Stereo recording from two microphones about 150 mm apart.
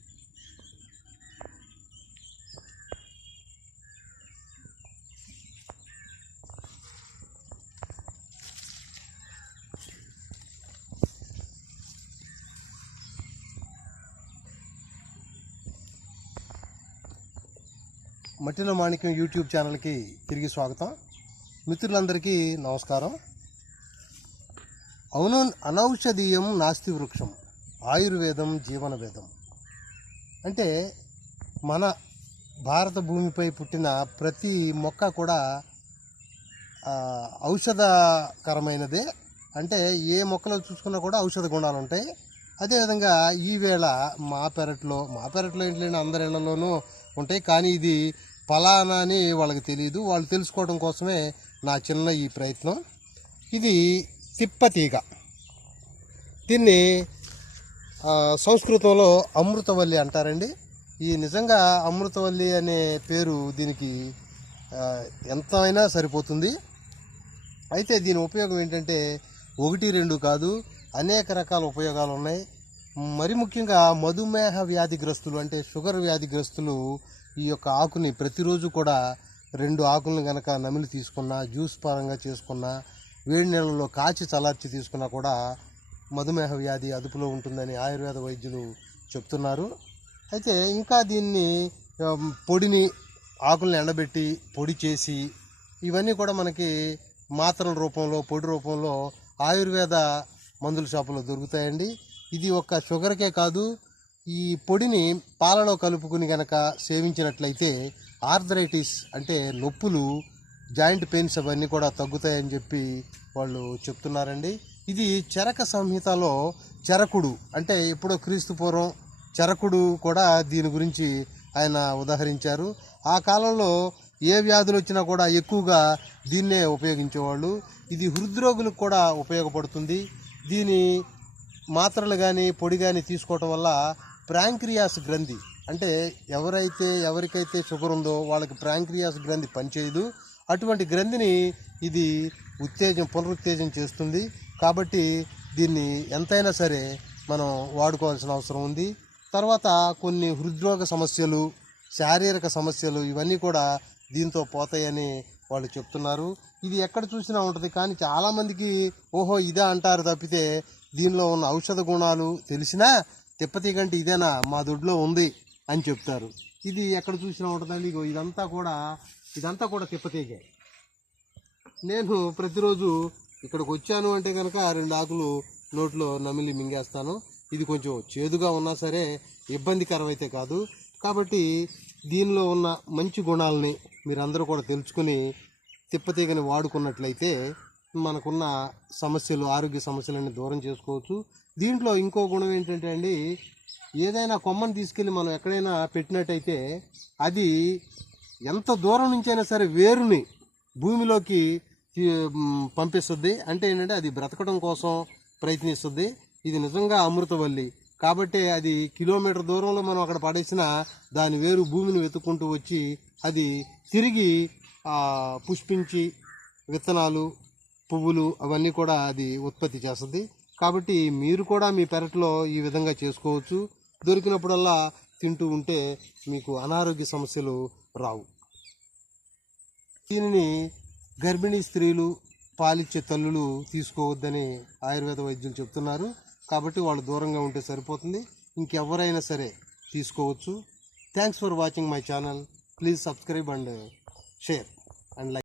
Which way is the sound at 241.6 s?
50° left (ahead or behind).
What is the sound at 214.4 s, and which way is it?
Speech, 50° left (ahead or behind).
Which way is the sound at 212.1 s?
20° left (ahead or behind).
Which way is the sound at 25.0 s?
35° left (ahead or behind).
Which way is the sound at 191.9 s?
20° left (ahead or behind).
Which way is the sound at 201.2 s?
20° left (ahead or behind).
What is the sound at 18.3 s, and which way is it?
Speech, 20° left (ahead or behind).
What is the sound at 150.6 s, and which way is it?
Speech, 30° left (ahead or behind).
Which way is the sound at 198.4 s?
20° left (ahead or behind).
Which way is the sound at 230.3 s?
50° left (ahead or behind).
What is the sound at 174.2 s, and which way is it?
Speech, 40° left (ahead or behind).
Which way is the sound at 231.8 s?
55° left (ahead or behind).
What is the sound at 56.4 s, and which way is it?
Speech, 55° left (ahead or behind).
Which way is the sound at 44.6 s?
30° left (ahead or behind).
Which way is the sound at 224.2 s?
50° left (ahead or behind).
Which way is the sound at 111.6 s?
25° left (ahead or behind).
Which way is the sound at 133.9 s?
20° left (ahead or behind).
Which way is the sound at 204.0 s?
40° left (ahead or behind).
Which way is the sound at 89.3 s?
25° left (ahead or behind).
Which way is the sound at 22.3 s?
25° left (ahead or behind).